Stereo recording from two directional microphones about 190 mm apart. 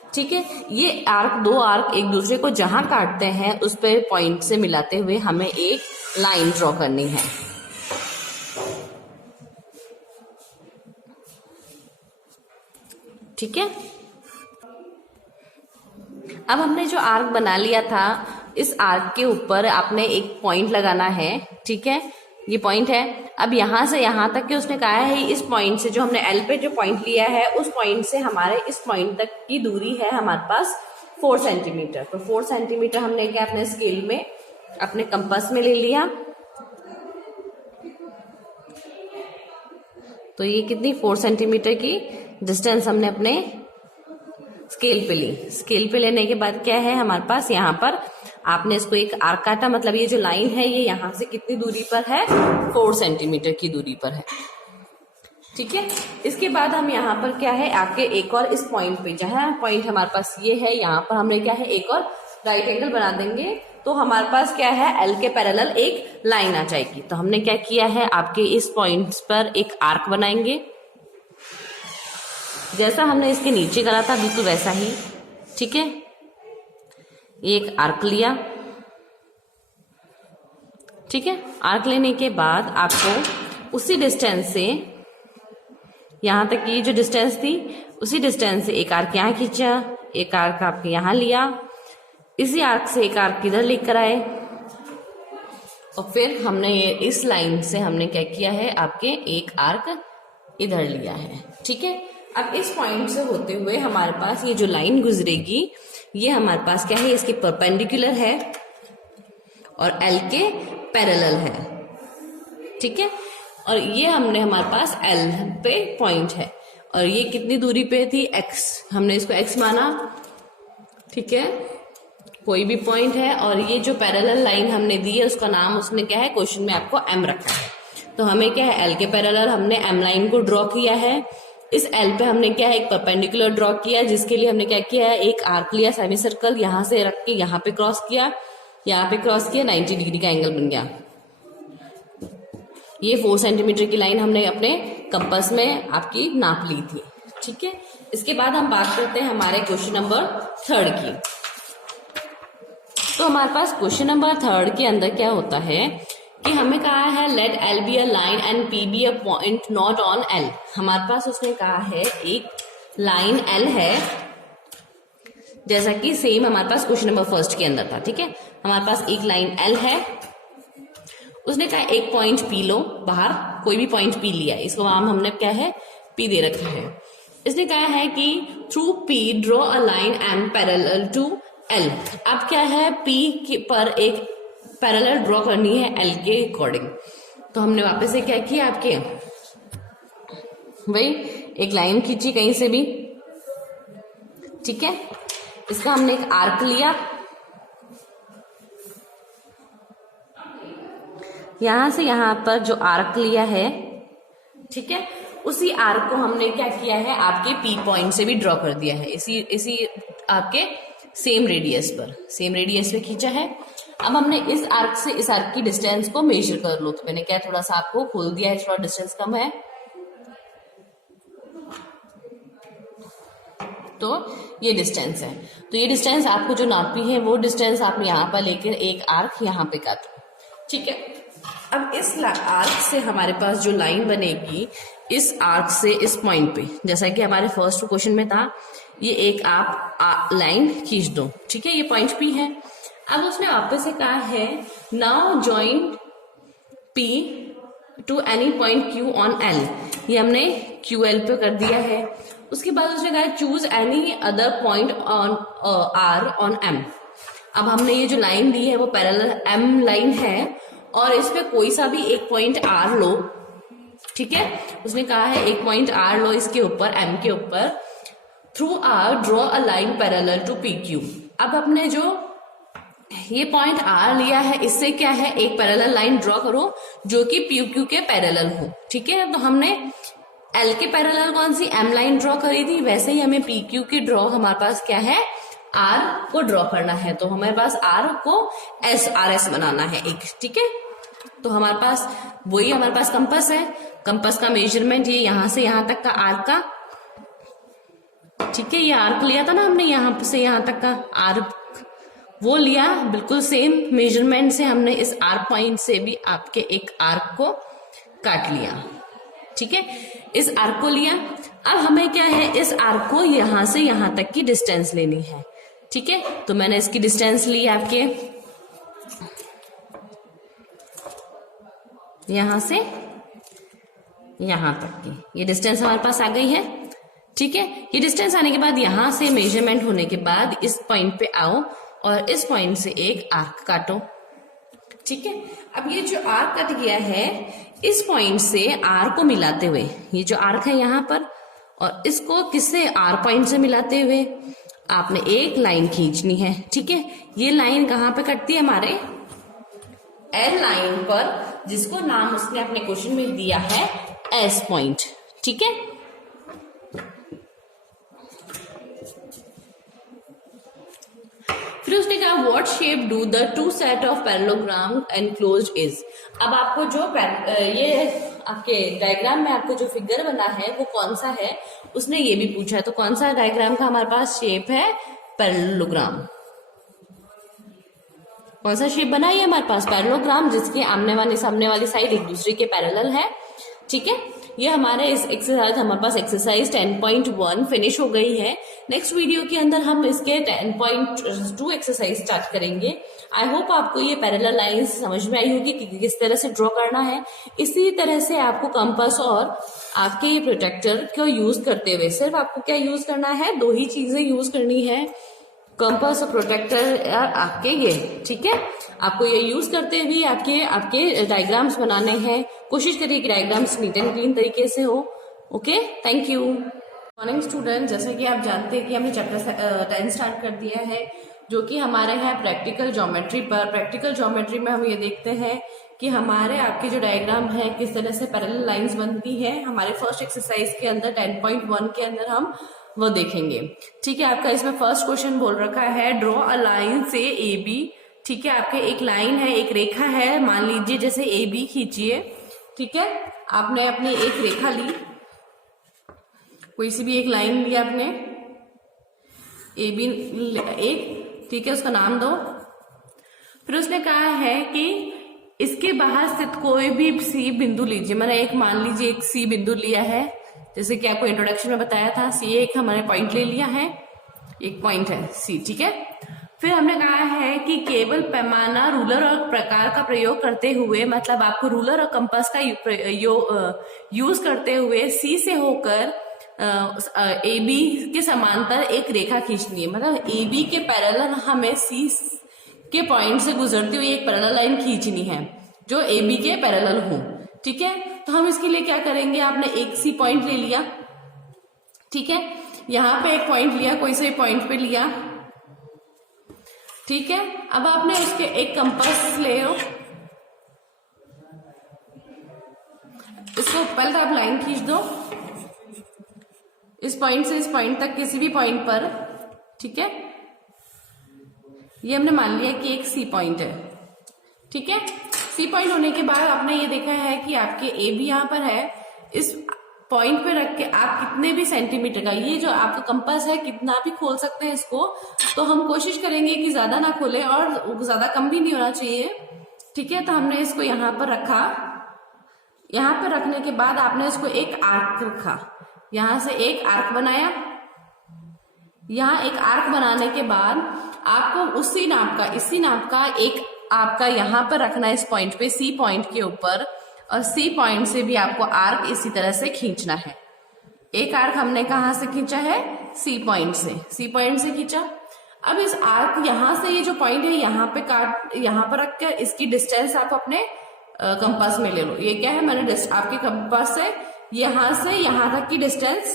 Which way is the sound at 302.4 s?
65° left (ahead or behind).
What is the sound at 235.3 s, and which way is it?
A woman's voice, 65° left (ahead or behind).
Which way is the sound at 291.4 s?
55° left (ahead or behind).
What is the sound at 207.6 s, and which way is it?
A woman's voice, 45° left (ahead or behind).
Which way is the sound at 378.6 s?
40° left (ahead or behind).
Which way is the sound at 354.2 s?
30° left (ahead or behind).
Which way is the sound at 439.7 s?
40° right (ahead or behind).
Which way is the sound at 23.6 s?
Centre (ahead or behind).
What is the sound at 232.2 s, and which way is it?
A woman's voice, 45° left (ahead or behind).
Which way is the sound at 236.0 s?
65° left (ahead or behind).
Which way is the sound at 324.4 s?
60° left (ahead or behind).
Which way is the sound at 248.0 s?
60° left (ahead or behind).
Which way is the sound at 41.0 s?
15° left (ahead or behind).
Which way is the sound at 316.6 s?
60° left (ahead or behind).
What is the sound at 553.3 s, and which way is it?
A woman's voice, 25° right (ahead or behind).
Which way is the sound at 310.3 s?
50° left (ahead or behind).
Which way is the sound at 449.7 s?
30° right (ahead or behind).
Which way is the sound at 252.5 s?
55° left (ahead or behind).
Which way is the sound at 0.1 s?
20° left (ahead or behind).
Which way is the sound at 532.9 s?
25° right (ahead or behind).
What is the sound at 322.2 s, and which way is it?
A woman's voice, 65° left (ahead or behind).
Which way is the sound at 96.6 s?
35° left (ahead or behind).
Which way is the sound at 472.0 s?
40° right (ahead or behind).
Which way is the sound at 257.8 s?
55° left (ahead or behind).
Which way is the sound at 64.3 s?
Centre (ahead or behind).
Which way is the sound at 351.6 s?
45° left (ahead or behind).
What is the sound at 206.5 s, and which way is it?
A woman's voice, 25° left (ahead or behind).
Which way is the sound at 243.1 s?
60° left (ahead or behind).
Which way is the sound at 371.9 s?
40° left (ahead or behind).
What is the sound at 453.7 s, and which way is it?
A woman's voice, 40° right (ahead or behind).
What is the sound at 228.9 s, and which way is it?
A woman's voice, 30° left (ahead or behind).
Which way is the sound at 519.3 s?
35° right (ahead or behind).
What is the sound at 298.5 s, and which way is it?
A woman's voice, 65° left (ahead or behind).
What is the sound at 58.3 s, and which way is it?
A woman's voice, 15° right (ahead or behind).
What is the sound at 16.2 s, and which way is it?
A woman's voice, centre (ahead or behind).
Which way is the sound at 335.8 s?
45° left (ahead or behind).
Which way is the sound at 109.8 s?
50° left (ahead or behind).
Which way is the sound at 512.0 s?
30° right (ahead or behind).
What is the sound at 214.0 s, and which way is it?
A woman's voice, 25° left (ahead or behind).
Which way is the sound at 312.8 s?
65° left (ahead or behind).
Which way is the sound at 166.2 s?
50° left (ahead or behind).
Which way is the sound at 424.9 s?
30° right (ahead or behind).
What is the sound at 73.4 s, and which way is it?
A woman's voice, 35° left (ahead or behind).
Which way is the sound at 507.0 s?
25° right (ahead or behind).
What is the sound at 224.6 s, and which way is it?
A woman's voice, 25° left (ahead or behind).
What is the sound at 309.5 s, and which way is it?
A woman's voice, 65° left (ahead or behind).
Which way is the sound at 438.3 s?
40° right (ahead or behind).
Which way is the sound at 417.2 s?
25° right (ahead or behind).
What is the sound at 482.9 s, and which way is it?
A woman's voice, 30° right (ahead or behind).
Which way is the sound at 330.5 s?
65° left (ahead or behind).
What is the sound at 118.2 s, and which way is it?
A woman's voice, 45° left (ahead or behind).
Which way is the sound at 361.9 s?
50° left (ahead or behind).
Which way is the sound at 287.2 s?
55° left (ahead or behind).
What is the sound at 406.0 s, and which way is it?
A woman's voice, 15° left (ahead or behind).